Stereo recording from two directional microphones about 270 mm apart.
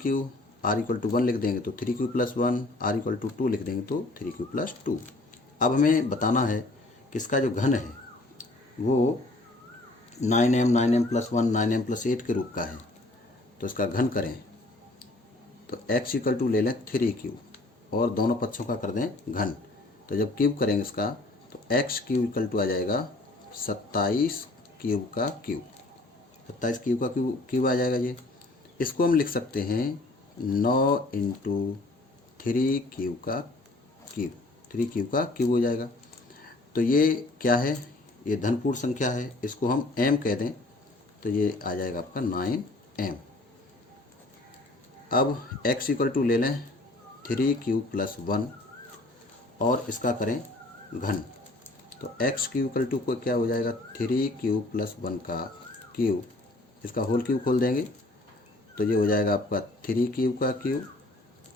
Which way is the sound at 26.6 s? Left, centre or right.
Left.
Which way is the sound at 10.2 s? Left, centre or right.
Left.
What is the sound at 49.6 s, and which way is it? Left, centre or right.
Speech, left.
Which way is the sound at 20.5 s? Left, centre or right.
Left.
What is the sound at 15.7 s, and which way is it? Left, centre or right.
Speech, left.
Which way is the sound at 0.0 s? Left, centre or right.
Left.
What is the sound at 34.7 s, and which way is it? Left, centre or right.
Speech, left.